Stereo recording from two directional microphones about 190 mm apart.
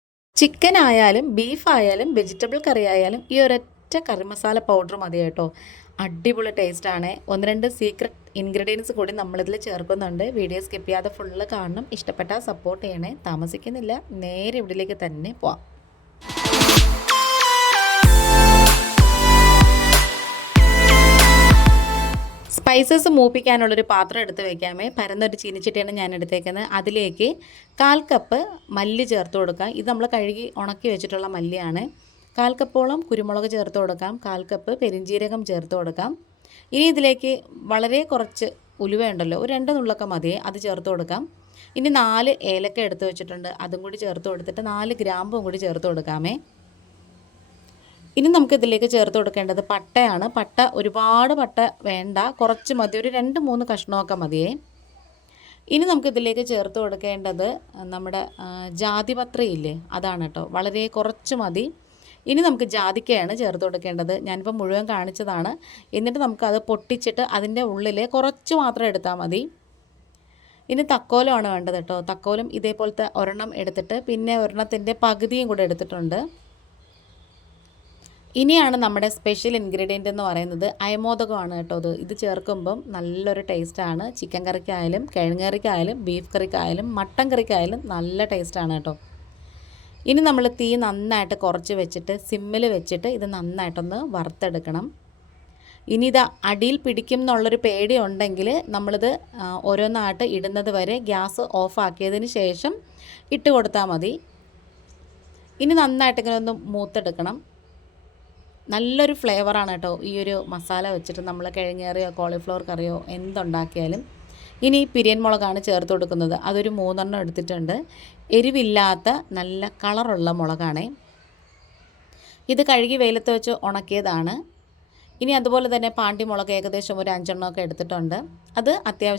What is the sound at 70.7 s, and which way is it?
A woman's voice, 35° left (ahead or behind).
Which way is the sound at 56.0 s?
30° left (ahead or behind).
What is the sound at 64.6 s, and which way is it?
A woman's voice, 30° left (ahead or behind).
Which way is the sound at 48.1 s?
30° left (ahead or behind).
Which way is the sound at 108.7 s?
35° left (ahead or behind).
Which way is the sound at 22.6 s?
40° left (ahead or behind).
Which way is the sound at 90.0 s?
30° left (ahead or behind).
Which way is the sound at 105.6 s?
35° left (ahead or behind).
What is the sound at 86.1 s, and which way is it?
Speech, 30° left (ahead or behind).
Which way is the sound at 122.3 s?
30° left (ahead or behind).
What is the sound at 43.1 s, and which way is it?
A woman's voice, 35° left (ahead or behind).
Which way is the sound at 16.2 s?
Centre (ahead or behind).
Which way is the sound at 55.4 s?
35° left (ahead or behind).